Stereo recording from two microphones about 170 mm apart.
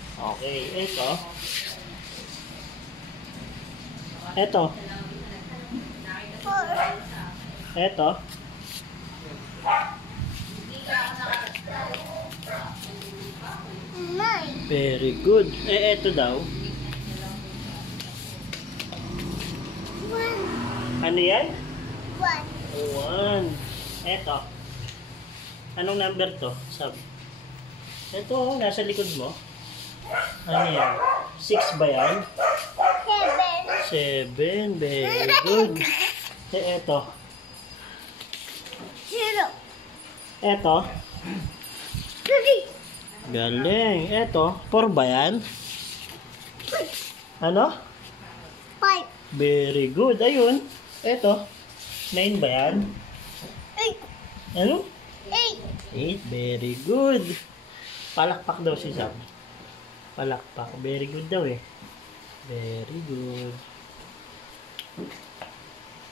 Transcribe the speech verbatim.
Okay, ito. Ito. Ito. Very good. Eh, ito daw. Ano yan? One. One. Ito. Anong number to? Sab. Ito, nasa likod mo. Ano yan? Six ba yan? Seven. Seven. Very good. Eh, ito. Zero. Ito. Three. Galing. Ito. Four ba yan? Ano? Five. Very good. Ayun. Ito. Nine ba yan? Eight. Ano? Eight. Eight. Very good. Palakpak daw si Sam. Palakpak. Very good daw eh. Very good.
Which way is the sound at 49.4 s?
25° left (ahead or behind).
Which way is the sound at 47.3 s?
20° left (ahead or behind).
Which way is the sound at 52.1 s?
35° left (ahead or behind).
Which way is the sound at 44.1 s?
20° left (ahead or behind).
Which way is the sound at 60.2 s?
25° left (ahead or behind).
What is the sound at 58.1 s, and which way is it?
Speech, 30° left (ahead or behind).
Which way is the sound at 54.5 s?
30° left (ahead or behind).